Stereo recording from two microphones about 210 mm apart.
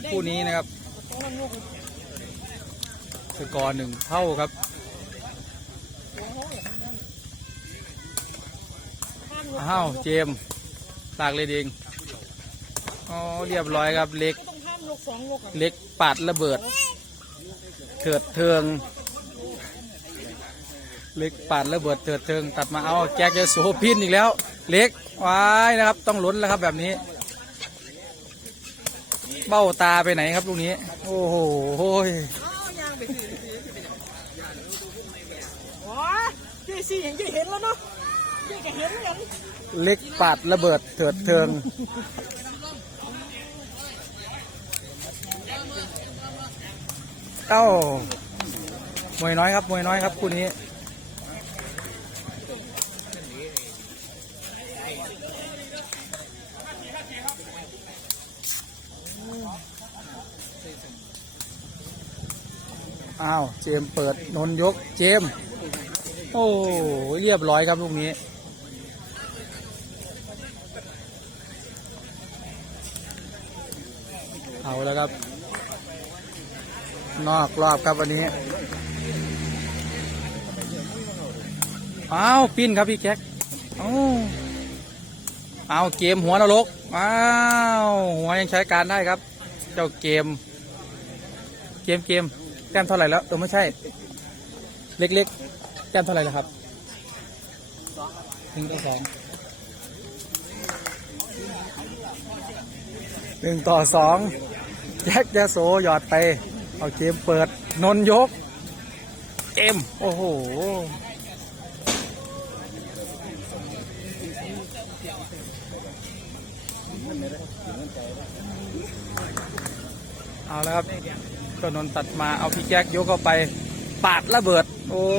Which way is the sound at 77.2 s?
15° right (ahead or behind).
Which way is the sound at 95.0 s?
15° right (ahead or behind).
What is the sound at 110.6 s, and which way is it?
Speech, centre (ahead or behind).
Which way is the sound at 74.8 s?
20° right (ahead or behind).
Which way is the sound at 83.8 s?
5° right (ahead or behind).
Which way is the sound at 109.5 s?
10° right (ahead or behind).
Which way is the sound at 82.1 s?
5° right (ahead or behind).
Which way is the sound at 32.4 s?
55° left (ahead or behind).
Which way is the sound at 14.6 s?
35° left (ahead or behind).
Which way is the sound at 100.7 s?
10° left (ahead or behind).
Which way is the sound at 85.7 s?
Centre (ahead or behind).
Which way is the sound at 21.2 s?
5° left (ahead or behind).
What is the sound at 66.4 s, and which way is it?
Speech, 25° right (ahead or behind).